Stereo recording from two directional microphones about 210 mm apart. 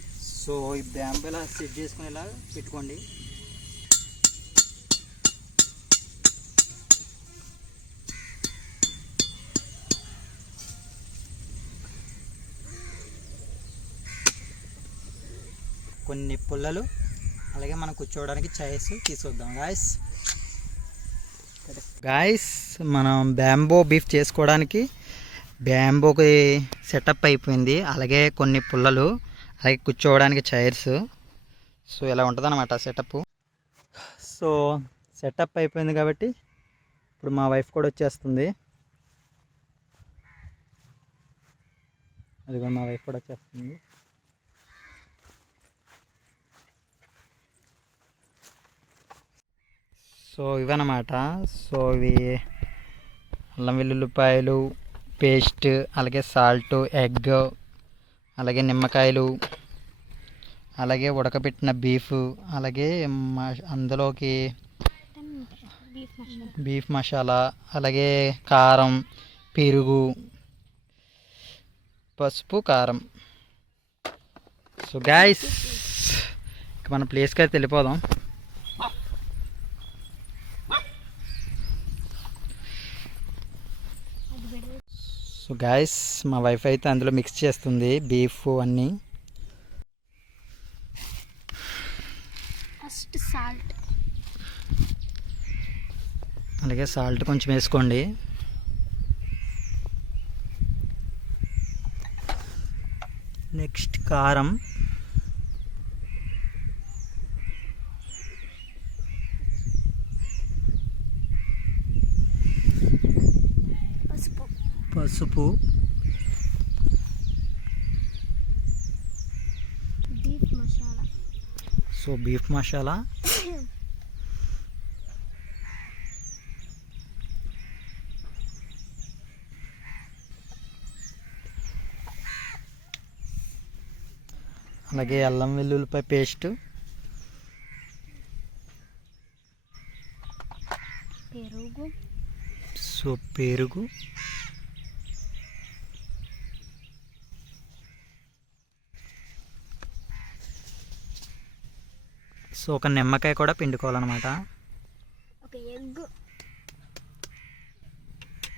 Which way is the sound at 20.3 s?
5° right (ahead or behind).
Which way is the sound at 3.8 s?
5° right (ahead or behind).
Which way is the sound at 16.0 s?
Centre (ahead or behind).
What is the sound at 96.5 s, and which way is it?
Speech, 5° right (ahead or behind).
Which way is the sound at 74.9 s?
5° left (ahead or behind).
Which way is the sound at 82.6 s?
5° left (ahead or behind).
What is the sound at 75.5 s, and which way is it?
Speech, 5° right (ahead or behind).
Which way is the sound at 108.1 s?
25° left (ahead or behind).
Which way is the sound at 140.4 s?
15° left (ahead or behind).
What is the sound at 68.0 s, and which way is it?
Speech, 5° left (ahead or behind).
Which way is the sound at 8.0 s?
5° right (ahead or behind).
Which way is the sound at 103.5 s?
Centre (ahead or behind).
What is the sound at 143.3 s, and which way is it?
Speech, centre (ahead or behind).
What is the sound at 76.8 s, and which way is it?
Speech, centre (ahead or behind).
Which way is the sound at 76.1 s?
10° left (ahead or behind).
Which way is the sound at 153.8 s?
15° right (ahead or behind).